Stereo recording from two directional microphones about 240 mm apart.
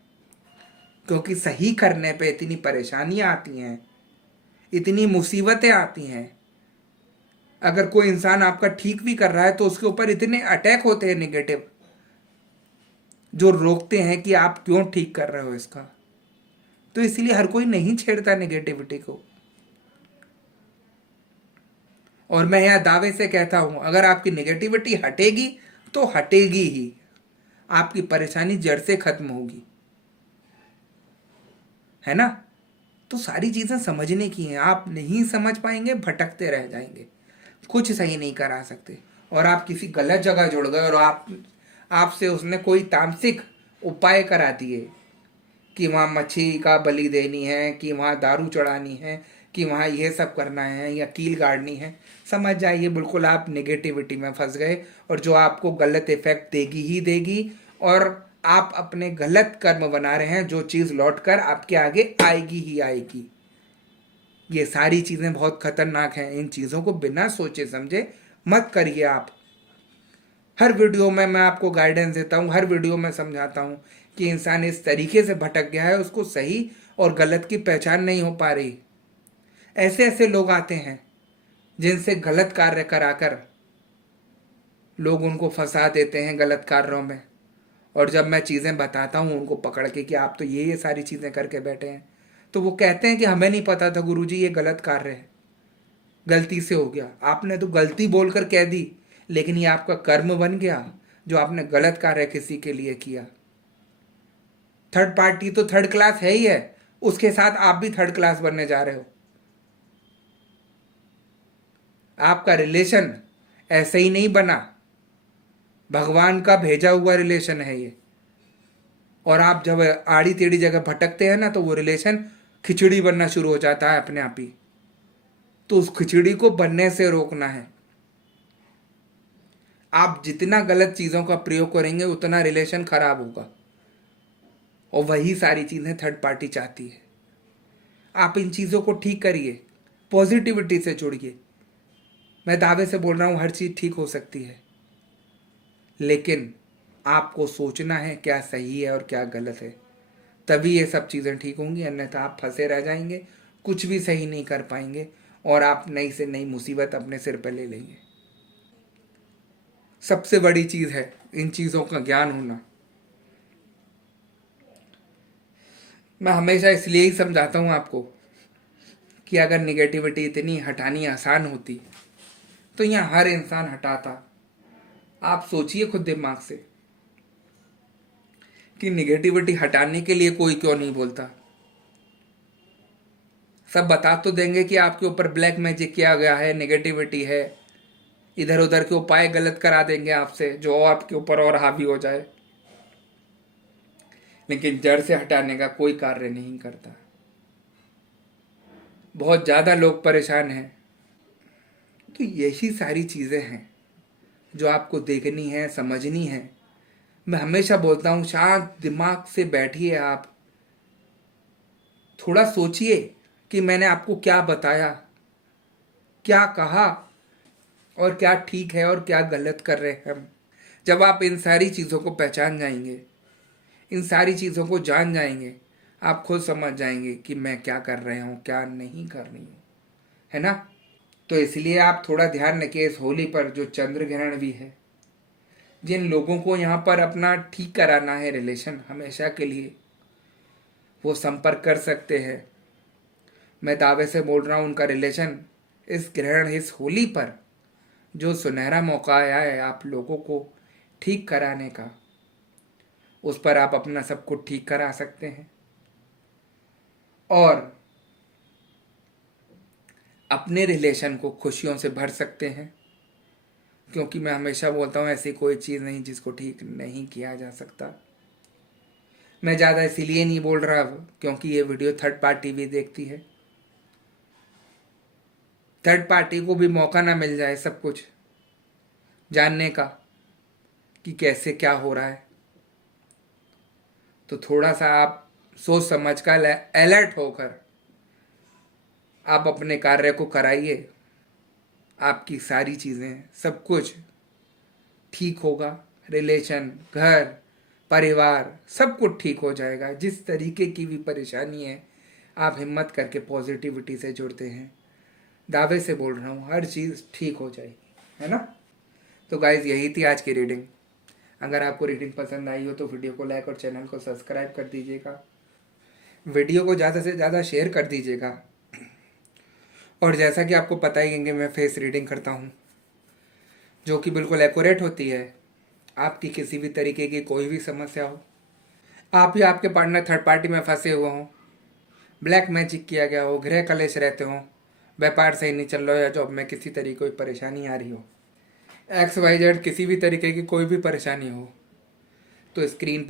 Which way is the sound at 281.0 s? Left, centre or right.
Right.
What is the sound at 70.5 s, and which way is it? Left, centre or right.
A man's voice, right.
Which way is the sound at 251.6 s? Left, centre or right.
Right.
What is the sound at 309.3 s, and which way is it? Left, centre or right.
Speech, right.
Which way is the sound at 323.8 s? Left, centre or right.
Right.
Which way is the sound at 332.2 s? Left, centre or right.
Right.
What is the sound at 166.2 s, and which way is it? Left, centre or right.
Speech, right.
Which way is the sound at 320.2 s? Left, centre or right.
Right.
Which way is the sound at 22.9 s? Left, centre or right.
Right.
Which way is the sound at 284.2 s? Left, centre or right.
Right.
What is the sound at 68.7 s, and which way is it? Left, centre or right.
A man's voice, right.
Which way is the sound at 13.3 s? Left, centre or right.
Right.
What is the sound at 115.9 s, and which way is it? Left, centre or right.
Speech, right.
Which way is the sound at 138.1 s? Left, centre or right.
Right.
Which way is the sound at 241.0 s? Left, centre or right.
Right.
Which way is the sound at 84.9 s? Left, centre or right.
Right.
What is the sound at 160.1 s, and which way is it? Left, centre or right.
Speech, right.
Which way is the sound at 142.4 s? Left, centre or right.
Right.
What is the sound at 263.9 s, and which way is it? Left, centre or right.
Speech, right.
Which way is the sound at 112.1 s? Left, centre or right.
Right.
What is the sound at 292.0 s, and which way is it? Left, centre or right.
Speech, right.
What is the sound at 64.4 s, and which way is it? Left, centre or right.
Speech, right.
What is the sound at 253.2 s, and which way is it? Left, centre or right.
Speech, right.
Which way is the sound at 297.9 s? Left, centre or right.
Right.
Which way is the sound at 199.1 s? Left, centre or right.
Right.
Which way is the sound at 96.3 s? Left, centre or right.
Right.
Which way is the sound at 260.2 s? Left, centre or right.
Right.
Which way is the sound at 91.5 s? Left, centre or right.
Right.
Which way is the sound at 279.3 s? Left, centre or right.
Right.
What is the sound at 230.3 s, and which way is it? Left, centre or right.
Speech, right.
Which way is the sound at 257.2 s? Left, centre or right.
Right.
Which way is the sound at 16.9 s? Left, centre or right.
Right.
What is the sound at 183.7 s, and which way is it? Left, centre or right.
Speech, right.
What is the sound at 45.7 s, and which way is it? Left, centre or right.
Speech, right.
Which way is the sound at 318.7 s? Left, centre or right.
Right.